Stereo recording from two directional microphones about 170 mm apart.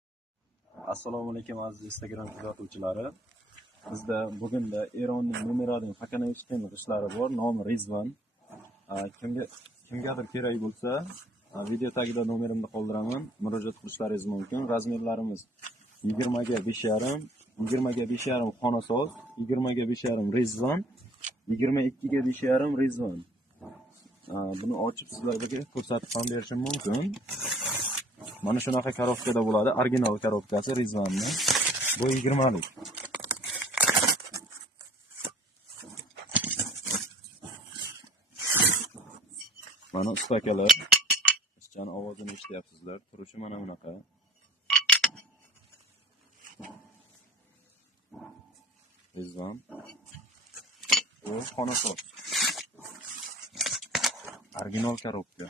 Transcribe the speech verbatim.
Assalomu alaykum aziz Instagram kuzatuvchilari. Bizda bugunda Eronning no'meradan hakanayotgan g'ishlari bor. Nomi Rizvan. Kimga kimgadir kerak bo'lsa, video tagida nomerimni qoldiraman. Murojaat qilishlaringiz mumkin. Razmerlarimiz yigirma ga besh yarim, yigirma ga besh yarim xonasoz, yigirma ga besh yarim Rizvan, yigirma ikki ga besh yarim Rizvan. Buni ochib sizlarga ko'rsatib ham berishim mumkin. Mana shunaqa korobkada bo'ladi, original korobkasi Rizvanni. Bu yigirma lik. Mana ustakalar. Ishchani ovozini eshityapsizlar. Turishi mana bunaqa. Rizvan. Bu xonasoz. Original korobka.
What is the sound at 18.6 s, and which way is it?
Speech, 25° left (ahead or behind).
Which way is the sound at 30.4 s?
25° left (ahead or behind).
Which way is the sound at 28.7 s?
10° left (ahead or behind).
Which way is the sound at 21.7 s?
15° left (ahead or behind).